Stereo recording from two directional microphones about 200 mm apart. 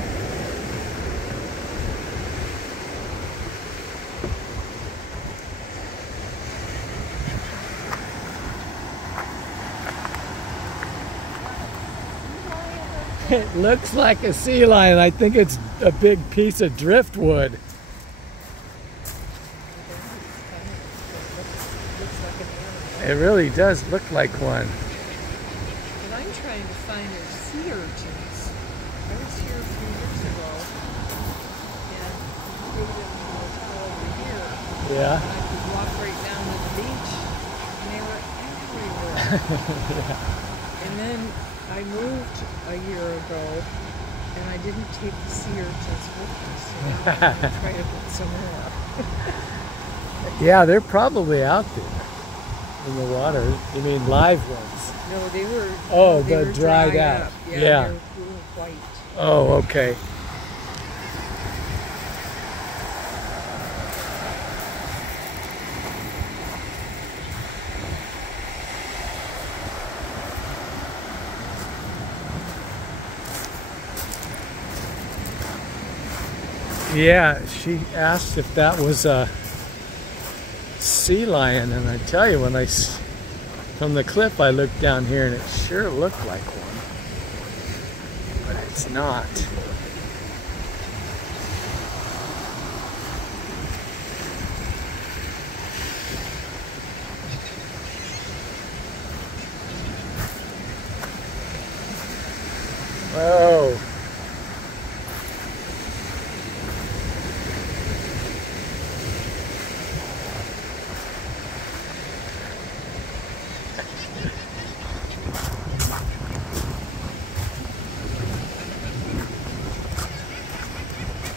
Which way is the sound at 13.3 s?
45° right (ahead or behind).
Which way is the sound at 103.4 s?
20° right (ahead or behind).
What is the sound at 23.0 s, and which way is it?
Speech, 10° left (ahead or behind).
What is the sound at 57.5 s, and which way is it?
Speech, 30° left (ahead or behind).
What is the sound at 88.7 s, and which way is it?
Speech, 15° left (ahead or behind).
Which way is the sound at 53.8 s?
30° left (ahead or behind).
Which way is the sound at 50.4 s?
10° left (ahead or behind).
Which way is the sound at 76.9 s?
Centre (ahead or behind).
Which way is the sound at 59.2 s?
20° left (ahead or behind).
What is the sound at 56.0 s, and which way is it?
Speech, 35° left (ahead or behind).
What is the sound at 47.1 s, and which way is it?
Speech, 25° left (ahead or behind).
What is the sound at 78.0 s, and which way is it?
Speech, 25° left (ahead or behind).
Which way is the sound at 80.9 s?
25° left (ahead or behind).